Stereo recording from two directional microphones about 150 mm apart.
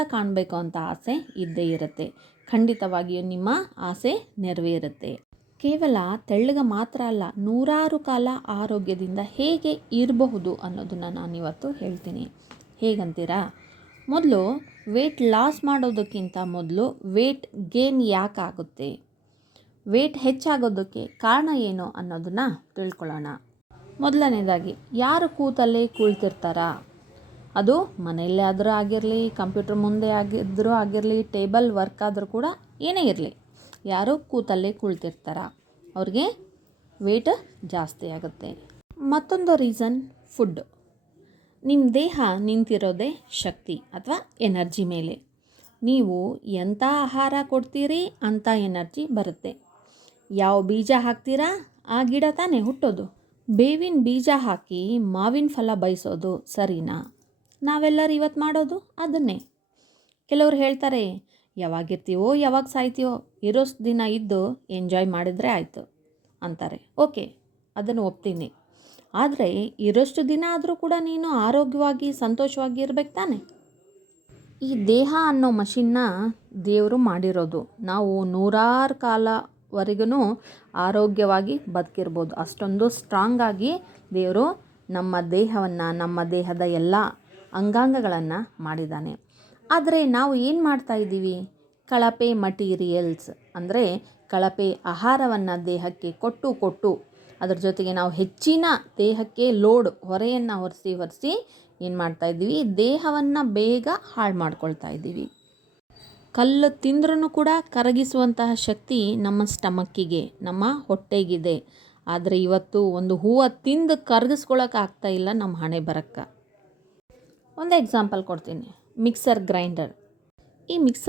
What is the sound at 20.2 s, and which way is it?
A woman's voice, 30° right (ahead or behind).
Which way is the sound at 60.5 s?
40° right (ahead or behind).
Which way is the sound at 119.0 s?
35° right (ahead or behind).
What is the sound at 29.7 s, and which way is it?
A woman's voice, 10° right (ahead or behind).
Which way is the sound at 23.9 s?
40° right (ahead or behind).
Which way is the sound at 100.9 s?
25° right (ahead or behind).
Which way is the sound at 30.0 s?
25° right (ahead or behind).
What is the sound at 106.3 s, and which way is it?
A woman's voice, 40° right (ahead or behind).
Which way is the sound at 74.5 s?
25° right (ahead or behind).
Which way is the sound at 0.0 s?
40° right (ahead or behind).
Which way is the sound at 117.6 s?
30° right (ahead or behind).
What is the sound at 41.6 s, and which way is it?
A woman's voice, 40° right (ahead or behind).